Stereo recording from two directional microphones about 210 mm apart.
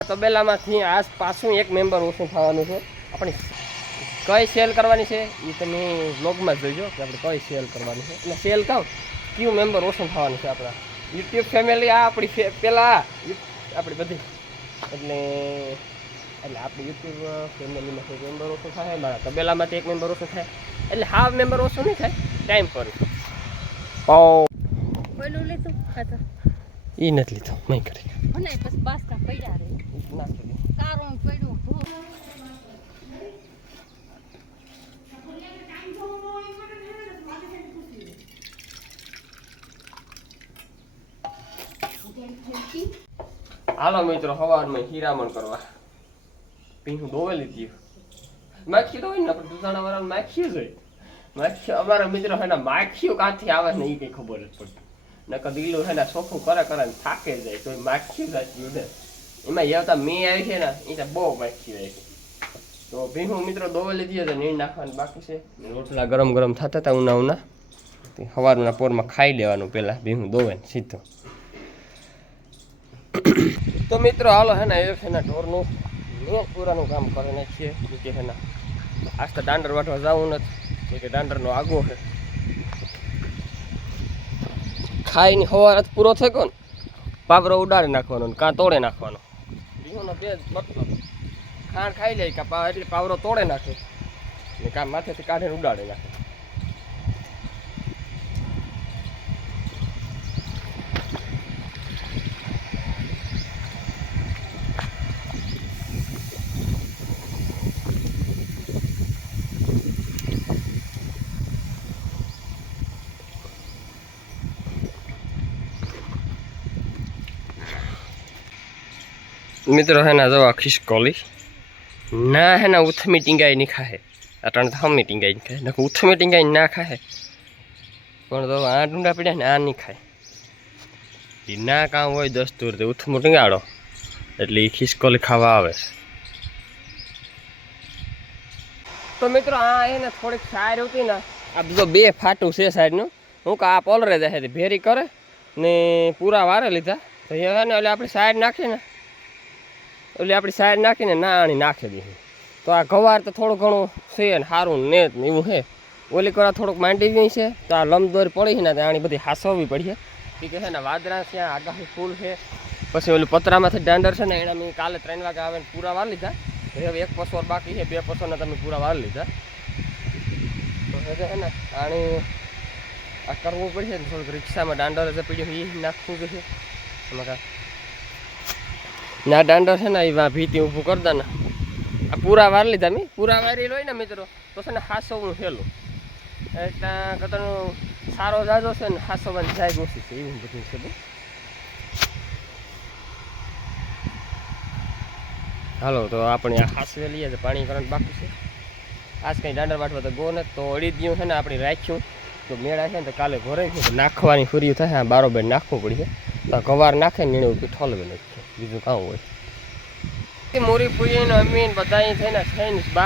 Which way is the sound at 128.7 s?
Centre (ahead or behind).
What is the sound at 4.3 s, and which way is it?
Speech, 5° right (ahead or behind).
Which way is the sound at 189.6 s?
10° right (ahead or behind).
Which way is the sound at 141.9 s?
20° left (ahead or behind).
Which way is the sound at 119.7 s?
5° right (ahead or behind).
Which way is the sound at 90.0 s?
25° left (ahead or behind).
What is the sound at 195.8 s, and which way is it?
Speech, 5° left (ahead or behind).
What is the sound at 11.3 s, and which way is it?
Speech, 10° right (ahead or behind).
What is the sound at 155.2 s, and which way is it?
Speech, 20° left (ahead or behind).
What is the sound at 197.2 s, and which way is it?
Speech, 5° right (ahead or behind).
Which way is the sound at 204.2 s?
10° left (ahead or behind).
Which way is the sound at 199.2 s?
Centre (ahead or behind).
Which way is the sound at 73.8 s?
15° left (ahead or behind).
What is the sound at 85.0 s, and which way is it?
Speech, 20° right (ahead or behind).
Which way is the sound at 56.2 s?
Centre (ahead or behind).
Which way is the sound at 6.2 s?
10° right (ahead or behind).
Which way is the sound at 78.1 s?
10° left (ahead or behind).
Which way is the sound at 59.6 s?
10° right (ahead or behind).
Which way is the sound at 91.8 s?
5° left (ahead or behind).